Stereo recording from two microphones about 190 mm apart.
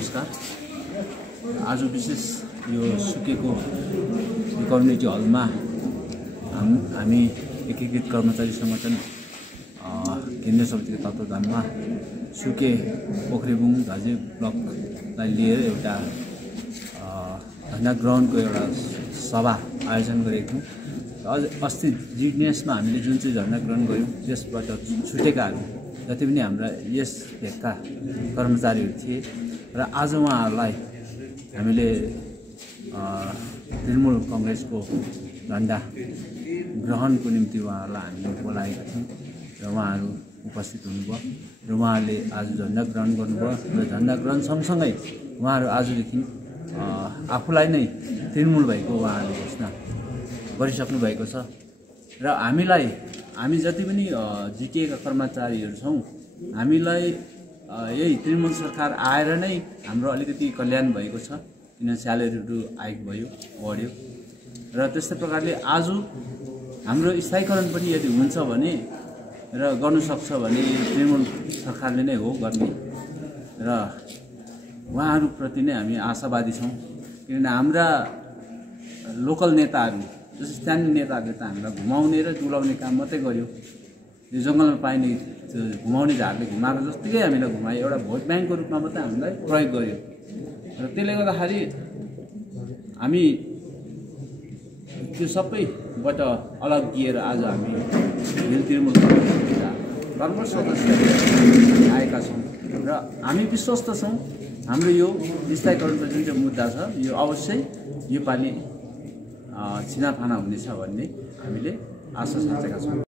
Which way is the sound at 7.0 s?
15° right (ahead or behind).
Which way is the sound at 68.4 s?
15° right (ahead or behind).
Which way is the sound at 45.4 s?
15° right (ahead or behind).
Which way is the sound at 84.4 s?
15° right (ahead or behind).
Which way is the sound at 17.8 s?
20° right (ahead or behind).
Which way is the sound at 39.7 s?
15° right (ahead or behind).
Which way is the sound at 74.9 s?
15° right (ahead or behind).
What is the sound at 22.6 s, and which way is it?
A man's voice, 20° right (ahead or behind).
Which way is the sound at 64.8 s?
15° right (ahead or behind).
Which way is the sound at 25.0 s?
20° right (ahead or behind).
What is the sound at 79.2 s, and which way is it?
A man's voice, 15° right (ahead or behind).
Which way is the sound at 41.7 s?
15° right (ahead or behind).